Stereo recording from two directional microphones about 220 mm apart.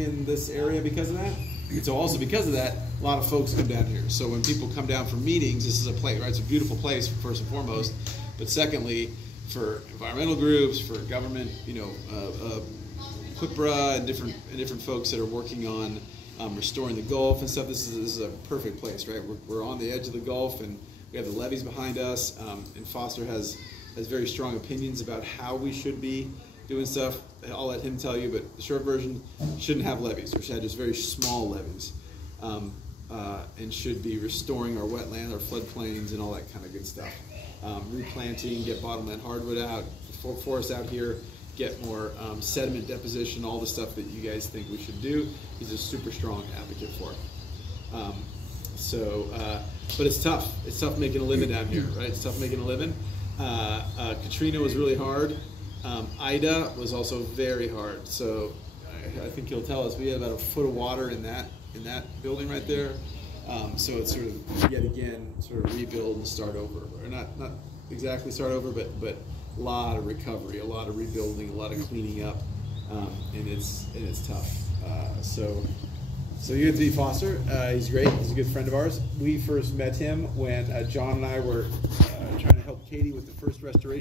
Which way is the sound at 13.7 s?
10° right (ahead or behind).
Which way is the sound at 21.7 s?
10° right (ahead or behind).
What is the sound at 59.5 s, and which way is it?
Speech, 5° right (ahead or behind).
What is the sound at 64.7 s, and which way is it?
Speech, 70° right (ahead or behind).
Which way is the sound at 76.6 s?
5° right (ahead or behind).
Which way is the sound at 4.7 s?
10° right (ahead or behind).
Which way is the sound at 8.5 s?
10° right (ahead or behind).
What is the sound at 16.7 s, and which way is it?
A man's voice, 10° right (ahead or behind).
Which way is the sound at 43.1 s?
5° right (ahead or behind).